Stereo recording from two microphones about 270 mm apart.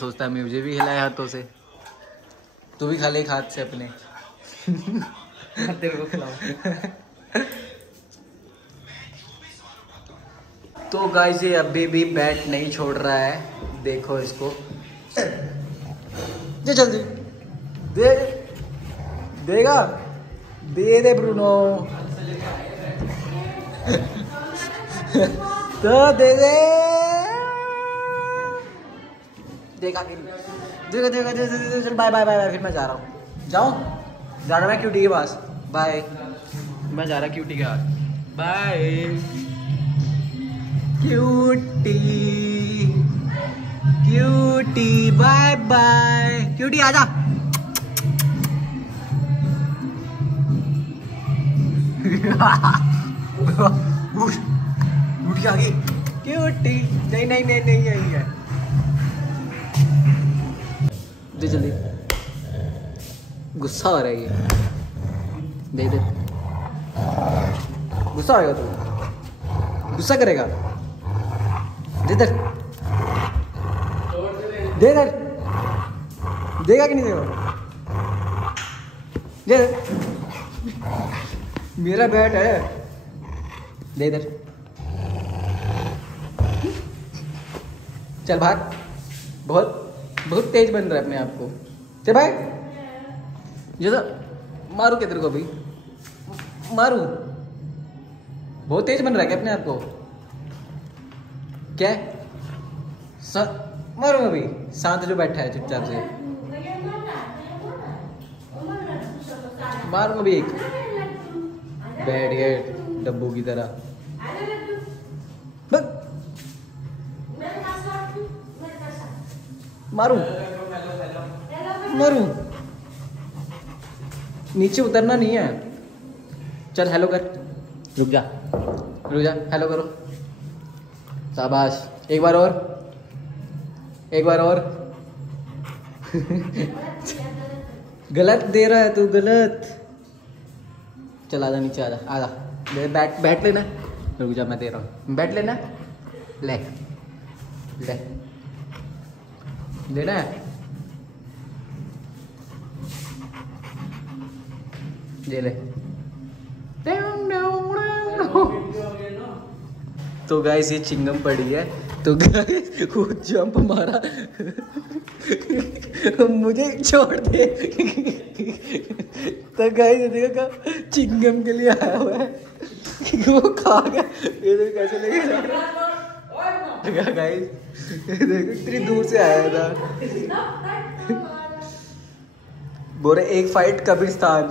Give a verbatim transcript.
सोचता है मुझे भी खिलाए हाथों से, तू भी खा ले हाथ से अपने। तेरे को खिलाओ। तो गाइस ये अभी भी बैट नहीं छोड़ रहा है, देखो इसको। ये जल्दी दे देगा, दे दे ब्रूनो। तो दे दे, देखा कि देखा देखा दे दे। चल बाय बाय बाय, फिर मैं जा रहा हूँ। जाऊँ जा रहा मैं क्यूटी के पास। बाय, मैं जा रहा क्यूटी के पास। Bye cutie cutie, bye bye cutie, आजा। क्यूटी आ गई। क्यूटी नहीं नहीं नहीं नहीं यही है। दे जल्दी, गुस्सा हो रहा है ये, दे दे। गुस्सा आएगा तू, गुस्सा करेगा। दे दे दे दे, देगा कि नहीं देगा? दे दे, मेरा बैट है, दे दे। चल भाग, बहुत बहुत तेज बन रहा है अपने आप को। चल भाई, जैसा मारू क्या तेरे को? अभी मारू? बहुत तेज बन रहा है क्या अपने आप को? क्या मारू? अभी शांत जो बैठा है चुपचाप से, मारूंगा भी एक। बैठ गए डब्बू की तरह। मारू मारू, नीचे उतरना नहीं है। चल हेलो कर, रुक जा रुक जा, हेलो करो। शाबाश, एक बार और, एक बार और। गलत दे रहा है तू, गलत। चल आजा नीचे, आजा आजा। बैठ बैठ लेना, रुक जा मैं दे रहा हूँ। बैठ लेना, ले ले लेना है, ले ले। तो गाइस ये चिंगम पड़ी है, तो गाइस वो जंप मारा। मुझे छोड़ दे। तो गाइस देखो चिंगम के लिए आया हुआ है, वो खा गया। ये देखो कैसे लेके जा रहा है गाइस, देखो इतनी दूर से आया था। बोले एक फाइट कब्रिस्तान।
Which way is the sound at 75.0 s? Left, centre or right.
Centre.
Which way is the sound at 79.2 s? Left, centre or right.
Centre.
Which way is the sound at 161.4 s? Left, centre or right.
Centre.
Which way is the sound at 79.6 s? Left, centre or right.
Centre.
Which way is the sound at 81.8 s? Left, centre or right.
Centre.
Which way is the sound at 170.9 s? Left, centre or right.
Centre.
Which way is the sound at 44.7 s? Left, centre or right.
Left.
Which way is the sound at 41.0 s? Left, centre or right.
Centre.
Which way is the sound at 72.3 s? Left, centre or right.
Centre.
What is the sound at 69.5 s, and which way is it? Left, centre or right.
Roar, centre.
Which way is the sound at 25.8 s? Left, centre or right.
Centre.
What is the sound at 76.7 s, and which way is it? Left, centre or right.
Speech, centre.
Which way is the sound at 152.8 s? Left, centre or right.
Centre.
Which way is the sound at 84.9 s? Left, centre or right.
Centre.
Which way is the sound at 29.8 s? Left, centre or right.
Centre.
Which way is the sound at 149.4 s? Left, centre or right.
Centre.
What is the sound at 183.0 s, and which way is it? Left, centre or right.
Speech, centre.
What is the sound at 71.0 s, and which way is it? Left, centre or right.
Roar, centre.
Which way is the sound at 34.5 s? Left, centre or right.
Centre.